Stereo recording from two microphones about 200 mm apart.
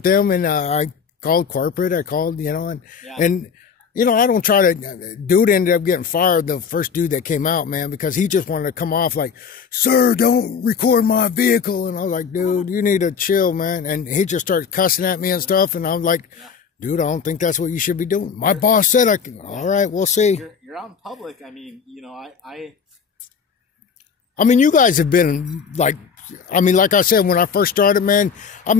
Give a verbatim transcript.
them, and uh, I called corporate. I called, you know, and yeah. and you know, I don't try to. Dude ended up getting fired. The first dude that came out, man, because he just wanted to come off like, "Sir, don't record my vehicle," and I was like, "Dude, you need to chill, man." And he just started cussing at me and stuff, and I'm like, "Dude, I don't think that's what you should be doing." My boss said I can. All right, we'll see. You're, you're out in public. I mean, you know, I, I. I mean, you guys have been like. I mean, like I said, when I first started, man, I mean.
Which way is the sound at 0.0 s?
45° left (ahead or behind).